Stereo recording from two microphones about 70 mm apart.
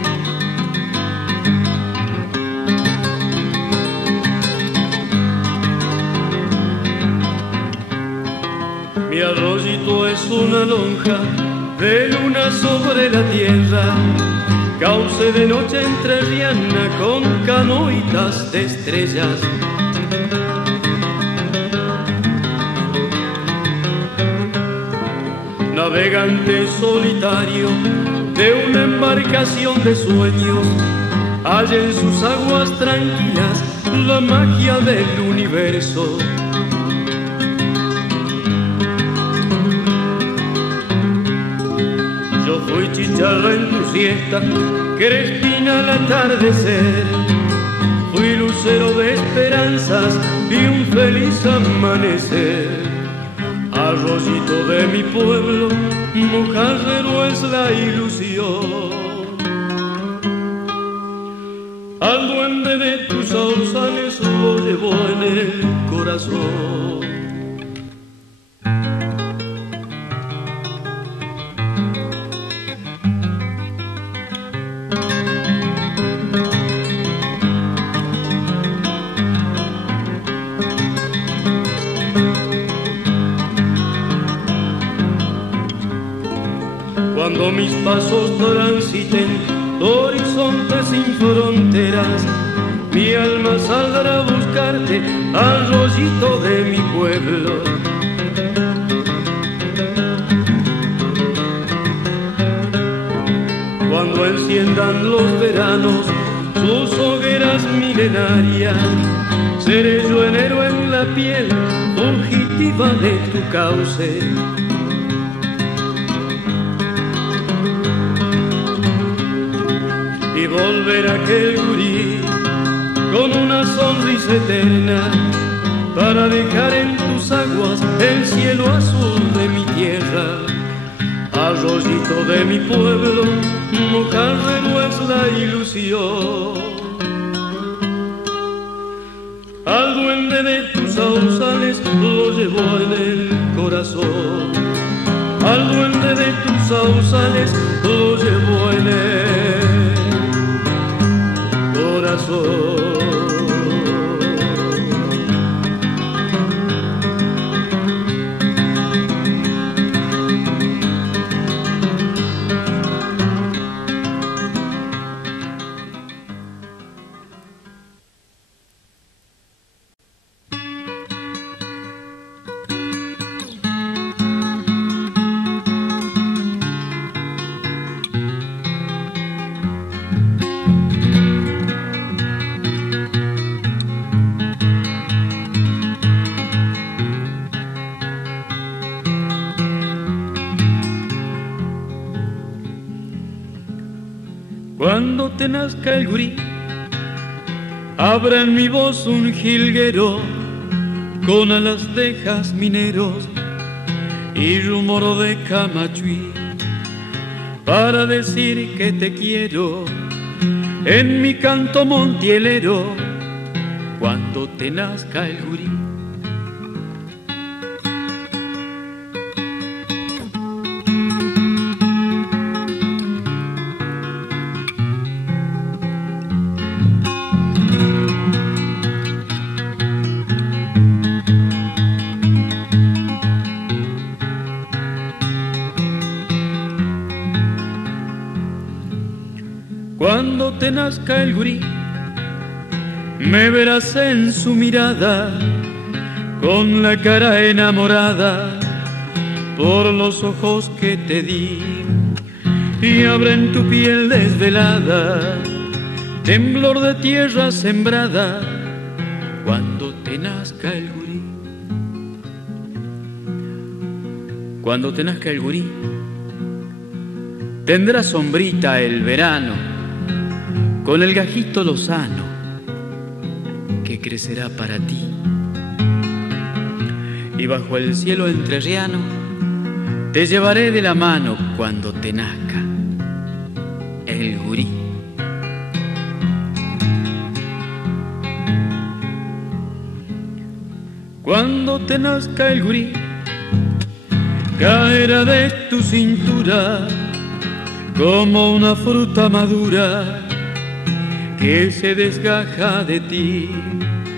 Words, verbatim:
Mi arroyito es una lonja de luna sobre la tierra, cauce de noche entrerriana con canoitas de estrellas. Navegante solitario de una embarcación de sueños, halla en sus aguas tranquilas la magia del universo. Yo fui chicharra en tu siesta, crespina al atardecer, fui lucero de esperanzas y un feliz amanecer. Arroyito de mi pueblo, mojarrero es la ilusión. Al duende de tus sausales lo llevó en el corazón. Cuando mis pasos transiten horizontes sin fronteras, mi alma saldrá a buscarte, arroyito de mi pueblo. Cuando enciendan los veranos sus hogueras milenarias, seré yo enero en la piel fugitiva de tu cauce. Y volverá aquel gurí con una sonrisa eterna para dejar en tus aguas el cielo azul de mi tierra. Arroyito de mi pueblo, mojarrero es la ilusión. Al duende de tus sausales lo llevó en el corazón. Al duende de tus sausales lo llevó en el corazón. Cuando te nazca el gurí, habrá en mi voz un jilguero con alas de jazmineros y rumor de camachuí, para decir que te quiero en mi canto montielero cuando te nazca el gurí. Cuando te nazca el gurí, me verás en su mirada, con la cara enamorada, por los ojos que te di, y habrá en tu piel desvelada temblor de tierra sembrada, cuando te nazca el gurí. Cuando te nazca el gurí, tendrá sombrita el verano, con el gajito lozano que crecerá para ti. Y bajo el cielo entrerriano te llevaré de la mano cuando te nazca el gurí. Cuando te nazca el gurí, caerá de tu cintura como una fruta madura que se desgaja de ti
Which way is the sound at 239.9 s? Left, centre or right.
Right.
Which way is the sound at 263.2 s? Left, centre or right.
Right.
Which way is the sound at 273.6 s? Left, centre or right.
Right.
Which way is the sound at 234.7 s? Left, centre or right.
Right.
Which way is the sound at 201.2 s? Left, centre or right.
Centre.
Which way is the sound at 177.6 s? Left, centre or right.
Right.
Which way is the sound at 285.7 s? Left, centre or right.
Right.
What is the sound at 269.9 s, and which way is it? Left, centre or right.
Music, right.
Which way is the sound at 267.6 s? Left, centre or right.
Right.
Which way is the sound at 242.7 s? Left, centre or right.
Right.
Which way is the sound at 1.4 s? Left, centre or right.
Right.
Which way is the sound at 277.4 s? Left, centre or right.
Right.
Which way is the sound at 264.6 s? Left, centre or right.
Right.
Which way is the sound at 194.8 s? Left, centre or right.
Right.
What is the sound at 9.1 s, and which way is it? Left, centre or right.
Music, right.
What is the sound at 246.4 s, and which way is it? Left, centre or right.
Music, right.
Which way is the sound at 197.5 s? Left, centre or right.
Right.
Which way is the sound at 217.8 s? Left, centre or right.
Right.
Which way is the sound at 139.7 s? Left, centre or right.
Right.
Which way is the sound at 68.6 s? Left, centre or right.
Right.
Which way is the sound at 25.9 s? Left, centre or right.
Right.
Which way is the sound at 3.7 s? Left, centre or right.
Right.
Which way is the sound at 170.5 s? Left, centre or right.
Right.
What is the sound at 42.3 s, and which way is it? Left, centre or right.
Music, right.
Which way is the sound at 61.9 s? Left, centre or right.
Right.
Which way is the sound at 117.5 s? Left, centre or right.
Right.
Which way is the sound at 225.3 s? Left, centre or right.
Right.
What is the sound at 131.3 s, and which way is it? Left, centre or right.
Music, right.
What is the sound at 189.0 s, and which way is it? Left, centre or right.
Music, right.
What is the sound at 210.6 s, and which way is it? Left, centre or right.
Music, right.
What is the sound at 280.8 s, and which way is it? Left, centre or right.
A man's voice, right.